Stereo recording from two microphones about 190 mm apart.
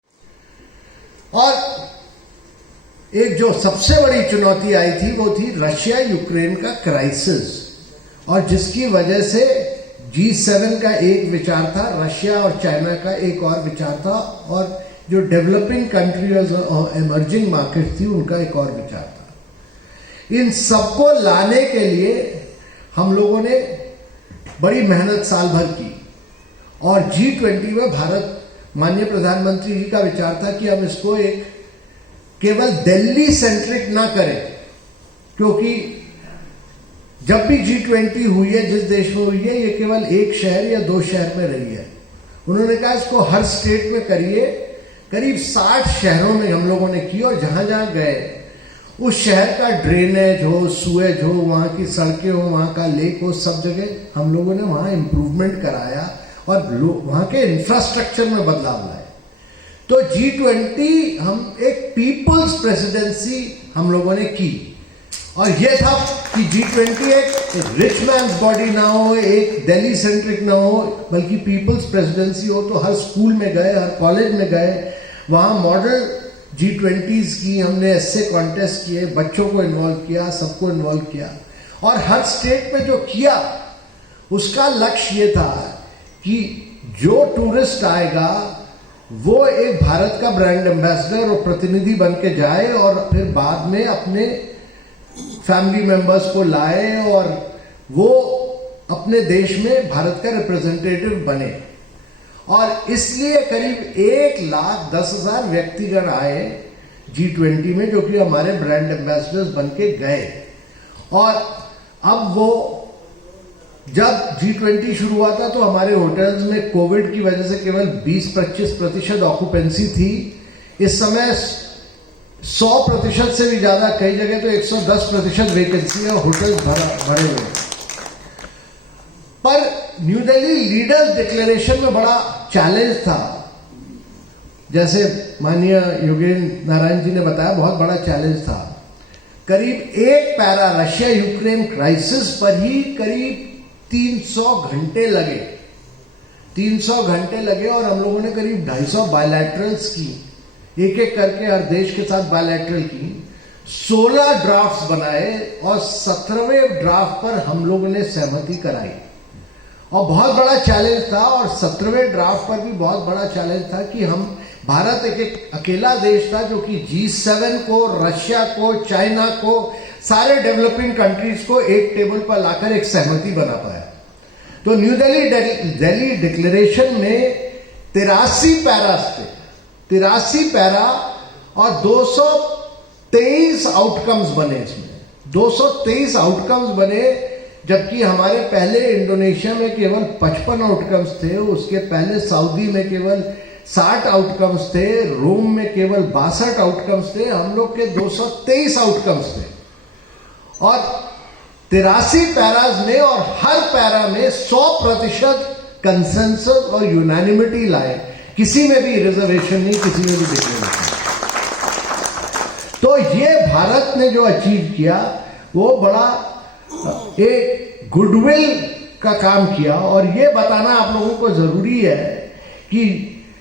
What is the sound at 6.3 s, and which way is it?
A man's voice, 70° right (ahead or behind).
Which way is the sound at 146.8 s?
55° right (ahead or behind).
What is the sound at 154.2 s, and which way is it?
A man's voice, 50° right (ahead or behind).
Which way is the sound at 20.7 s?
55° right (ahead or behind).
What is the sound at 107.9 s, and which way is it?
A man's voice, 65° right (ahead or behind).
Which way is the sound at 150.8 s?
60° right (ahead or behind).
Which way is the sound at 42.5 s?
65° right (ahead or behind).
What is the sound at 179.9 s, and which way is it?
Speech, 60° right (ahead or behind).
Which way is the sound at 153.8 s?
65° right (ahead or behind).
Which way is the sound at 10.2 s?
65° right (ahead or behind).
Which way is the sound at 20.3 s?
80° right.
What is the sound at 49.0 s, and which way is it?
A man's voice, 65° right (ahead or behind).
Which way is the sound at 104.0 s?
65° right (ahead or behind).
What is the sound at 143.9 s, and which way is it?
A man's voice, 55° right (ahead or behind).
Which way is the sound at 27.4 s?
60° right (ahead or behind).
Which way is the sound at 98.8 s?
65° right (ahead or behind).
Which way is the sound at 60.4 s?
70° right (ahead or behind).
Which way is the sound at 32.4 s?
65° right (ahead or behind).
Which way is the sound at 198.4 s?
65° right (ahead or behind).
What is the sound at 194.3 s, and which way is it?
Speech, 60° right (ahead or behind).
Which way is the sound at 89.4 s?
65° right (ahead or behind).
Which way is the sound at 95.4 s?
60° right (ahead or behind).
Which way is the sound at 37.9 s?
65° right (ahead or behind).